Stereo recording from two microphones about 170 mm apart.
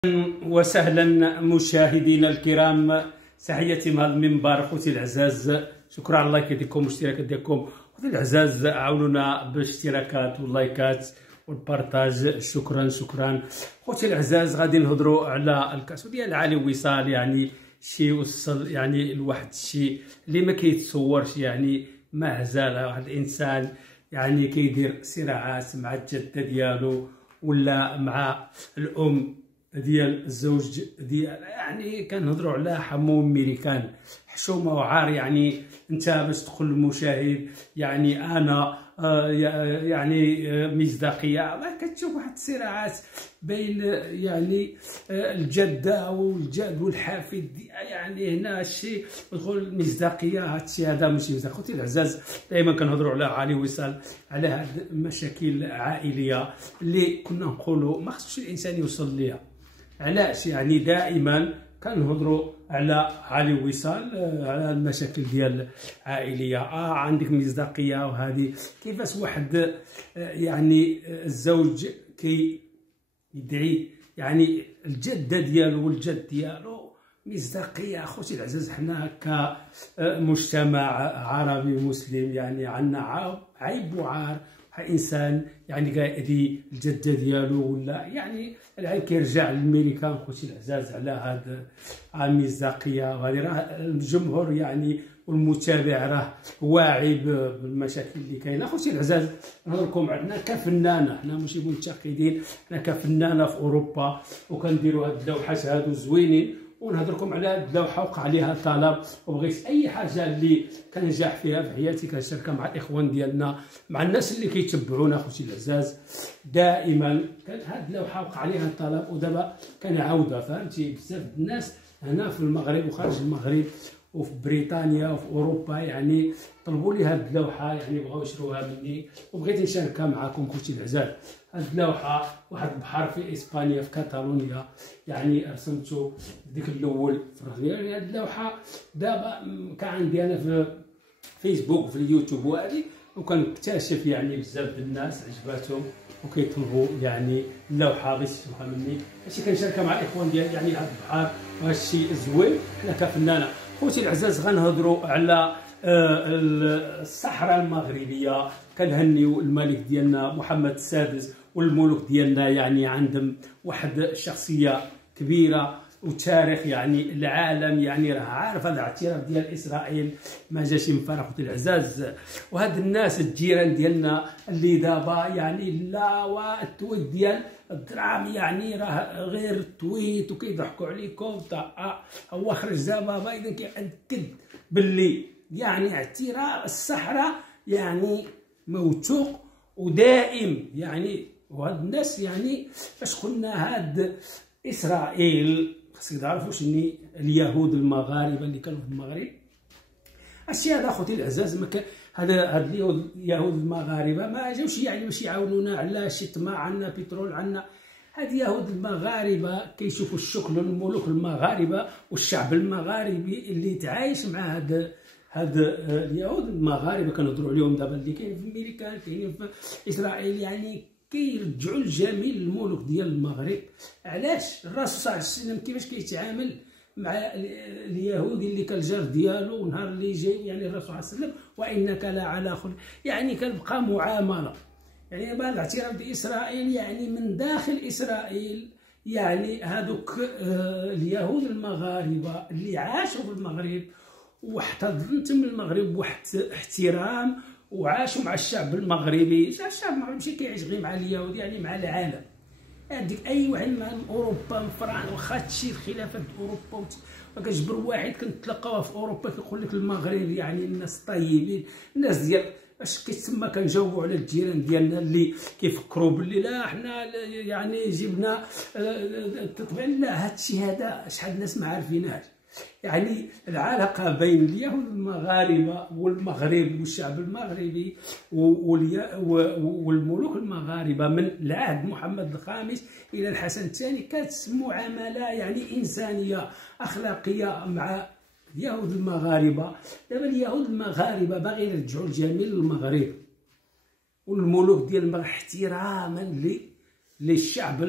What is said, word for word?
وسهلا مشاهدينا الكرام، تحياتي من هذا المنبر خوتي العزاز. شكرا على اللايك ديالكم والاشتراكات ديالكم خوتي العزاز، عاونونا بالاشتراكات واللايكات والبارطاج. شكرا شكرا خوتي العزاز. غادي نهضروا على الكاس ديال علي وصال، يعني شي وصل يعني لواحد الشيء اللي ما كيتصورش، يعني مهزله واحد الانسان يعني كيدير صراعات مع الجده ديالو ولا مع الام ديال الزوج ديال، يعني كنهضروا على حمو ميريكان حشومه وعار. يعني انت باش تقول للمشاهد يعني انا آه يعني آه مصداقيه، ما كتشوف واحد الصراعات بين يعني آه الجده والجد والحافد، يعني هنا الشيء تقول مصداقيه. هادشي هذا ماشي مصداق. خوتي العزاز دائما كنهضروا على علي وصال، على هاد المشاكل العائليه اللي كنا نقولوا ما خصش الانسان يوصل ليها. علاش؟ يعني دائما كنهضروا على علي وصال، على المشاكل ديال العائليه. اه عندك مصداقيه، وهذه كيفاش واحد يعني الزوج كي يدعي يعني الجده ديالو والجد ديالو مصداقيه. اخوتي العزاز، حنا كمجتمع عربي مسلم يعني عندنا عيب وعار. انسان يعني كيأذي الجده ديالو ولا يعني العيب كيرجع للميريكان. خوتي العزاز على هاد المصداقيه، وهذه راه الجمهور يعني والمتابع راه واعي بالمشاكل اللي كاينه. خوتي العزاز نهضر لكم عندنا كفنانه، حنا ماشي منتقدين، حنا كفنانه في اوروبا وكنديروا هاد اللوحات هادو زوينين، ونهضر لكم على هاد اللوحه وقع عليها طلب، وبغيت اي حاجه اللي كنجح فيها في حياتي كنشاركها مع الاخوان ديالنا، مع الناس اللي كيتبعونا. خوتي العزاز دائما كان هاد اللوحه وقع عليها طلب، ودابا كنعاودها، فهمتي؟ بزاف الناس هنا في المغرب وخارج المغرب وفي بريطانيا وفي اوروبا يعني طلبوا لي هاد اللوحه، يعني بغاو يشروها مني وبغيت نشاركها معكم. خوتي العزاز هاد اللوحه واحد البحر في اسبانيا في كاتالونيا، يعني رسمته ديك الاول في الرسم. يعني هاد اللوحه دابا كان عندي انا في فيسبوك وفي اليوتيوب وهذه، وكنكتشف يعني بزاف الناس عجباتهم وكيطلبوا يعني اللوحه باش يشوفوها مني، هادشي كنشاركها مع الاخوان ديالي. يعني هاد البحر وهادشي زوين. حنا كفنانه خوتي العزاز غنهضروا على الصحراء المغربيه. كنهنيو الملك ديالنا محمد السادس والملوك ديالنا، يعني عندهم واحد الشخصيه كبيره وتاريخ، يعني العالم يعني راه عارف هذا الاعتراف ديال اسرائيل ما جاش من فراغ. خوتي العزاز وهاد الناس الجيران ديالنا اللي دابا يعني لا والتويت ديال الدرام يعني راه غير التويت وكيضحكوا عليكم. تا هو خرج دابا بايدن كيأكد باللي يعني اعتراف الصحراء يعني موثوق ودائم. يعني وهاد الناس يعني فاش قلنا هاد اسرائيل خاصك تعرفوا شني اليهود المغاربه اللي كانوا في المغرب. الشيء هذا خوتي العزاز ما كان هذا هاد اليهود اليهود المغاربه ما جاوش يعني باش يعاونونا على شتما، عندنا بترول، عندنا هاد اليهود المغاربه كيشوفوا الشكل الملوك المغاربه والشعب المغاربي اللي تعايش مع هاد هاد اليهود المغاربه. كنهضروا عليهم دابا اللي كاين في امريكا كاين في اسرائيل، يعني كيرجعوا الجميل للملوك ديال المغرب. علاش؟ الرسول صلى الله عليه وسلم كيفاش كيتعامل مع اليهودي اللي كالجار ديالو، ونهار اللي جاي يعني الرسول صلى الله عليه وسلم وانك لعلى خلق، يعني كتبقى معامله. يعني بعد الاعتراف باسرائيل يعني من داخل اسرائيل، يعني هذوك اليهود المغاربه اللي عاشوا في المغرب واحتضنت من المغرب واحد احترام وعاشوا مع الشعب المغربي. الشعب المغربي ماشي كيعيش غير مع اليهود، يعني مع العالم. عندك اي واحد من اوروبا من فرنسا، واخا تشي الخلافات اوروبا وكتجبر واحد كنتلاقاوها في اوروبا كيقول لك المغرب يعني الناس طيبين، الناس ديال اش كيتسمى كنجاوبوا على الجيران ديالنا اللي كيفكروا باللي لا حنا يعني جبنا التطبيع. لا، هادشي هذا شحال الناس ما عارفيناش. يعني العلاقه بين اليهود المغاربه والمغرب والشعب المغربي والملوك المغاربه من العهد محمد الخامس الى الحسن الثاني كانت معامله يعني انسانيه اخلاقيه مع اليهود المغاربه. دابا اليهود المغاربه باغيين يرجعوا الجميل للمغرب والملوك ديال المغرب احتراما للشعب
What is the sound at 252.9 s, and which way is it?
Speech, 15° left (ahead or behind).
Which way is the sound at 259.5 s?
20° left (ahead or behind).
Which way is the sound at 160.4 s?
15° left (ahead or behind).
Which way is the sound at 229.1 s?
20° left (ahead or behind).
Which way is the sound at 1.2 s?
20° left (ahead or behind).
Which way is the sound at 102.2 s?
15° left (ahead or behind).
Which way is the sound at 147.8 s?
15° left (ahead or behind).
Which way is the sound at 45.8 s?
20° left (ahead or behind).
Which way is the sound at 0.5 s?
5° left (ahead or behind).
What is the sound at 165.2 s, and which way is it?
Speech, 25° left (ahead or behind).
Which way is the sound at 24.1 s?
20° left (ahead or behind).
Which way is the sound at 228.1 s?
15° left (ahead or behind).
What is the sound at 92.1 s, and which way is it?
Speech, 15° left (ahead or behind).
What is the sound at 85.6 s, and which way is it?
Speech, centre (ahead or behind).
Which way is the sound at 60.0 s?
20° left (ahead or behind).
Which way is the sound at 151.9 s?
25° left (ahead or behind).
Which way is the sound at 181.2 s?
5° left (ahead or behind).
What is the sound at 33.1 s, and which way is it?
Speech, 20° left (ahead or behind).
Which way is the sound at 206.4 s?
20° left (ahead or behind).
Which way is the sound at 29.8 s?
15° left (ahead or behind).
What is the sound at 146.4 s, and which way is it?
A man's voice, 25° left (ahead or behind).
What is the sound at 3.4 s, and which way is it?
Speech, 15° left (ahead or behind).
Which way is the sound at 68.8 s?
15° left (ahead or behind).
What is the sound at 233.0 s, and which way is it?
A man's voice, centre (ahead or behind).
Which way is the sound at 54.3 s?
20° left (ahead or behind).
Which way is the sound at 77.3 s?
15° left (ahead or behind).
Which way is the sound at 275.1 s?
15° left (ahead or behind).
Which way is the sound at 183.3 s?
20° left (ahead or behind).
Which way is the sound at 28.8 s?
Centre (ahead or behind).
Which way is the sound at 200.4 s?
15° left (ahead or behind).